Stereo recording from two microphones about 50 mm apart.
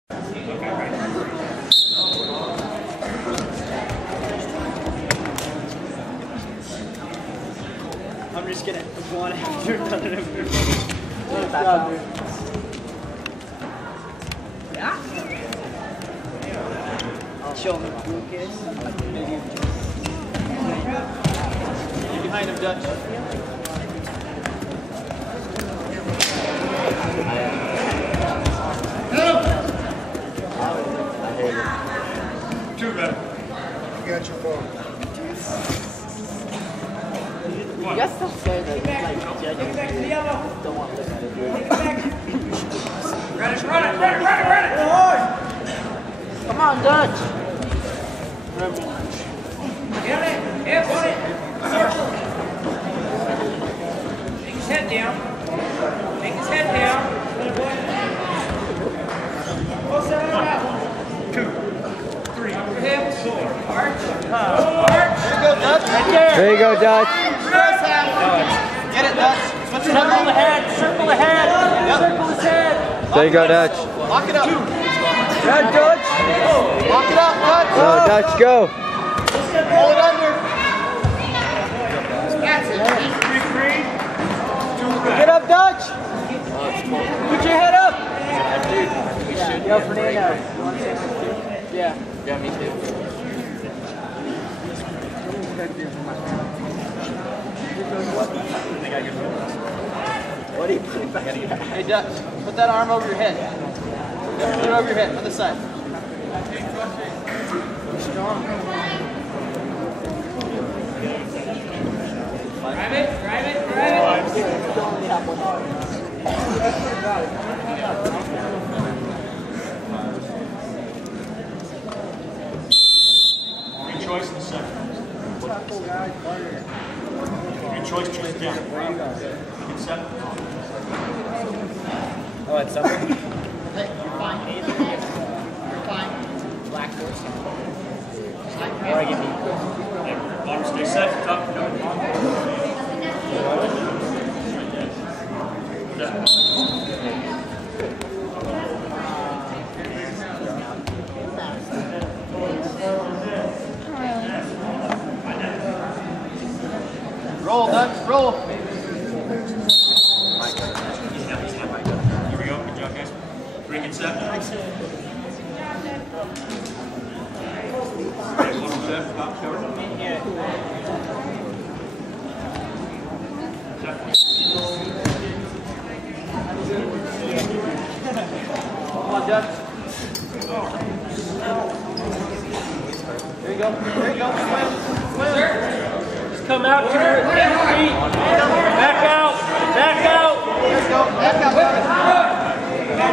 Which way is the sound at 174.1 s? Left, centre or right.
Centre.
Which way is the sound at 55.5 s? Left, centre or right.
Centre.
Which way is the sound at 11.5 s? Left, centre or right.
Left.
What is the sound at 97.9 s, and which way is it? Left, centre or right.
Speech, centre.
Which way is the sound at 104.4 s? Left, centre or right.
Centre.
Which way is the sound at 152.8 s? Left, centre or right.
Centre.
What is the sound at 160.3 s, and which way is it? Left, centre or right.
Basketball bounce, centre.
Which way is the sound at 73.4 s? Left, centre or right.
Centre.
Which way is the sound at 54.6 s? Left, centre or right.
Centre.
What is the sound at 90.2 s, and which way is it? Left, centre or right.
Speech, centre.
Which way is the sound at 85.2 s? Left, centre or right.
Left.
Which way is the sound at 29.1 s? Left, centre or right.
Centre.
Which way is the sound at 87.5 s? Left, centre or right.
Left.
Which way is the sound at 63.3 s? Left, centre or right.
Centre.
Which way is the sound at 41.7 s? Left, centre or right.
Left.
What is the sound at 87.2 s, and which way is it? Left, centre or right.
Chatter, centre.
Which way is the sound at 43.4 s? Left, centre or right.
Centre.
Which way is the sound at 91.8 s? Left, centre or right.
Left.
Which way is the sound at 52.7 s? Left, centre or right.
Centre.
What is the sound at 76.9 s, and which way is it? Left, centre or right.
A man's voice, centre.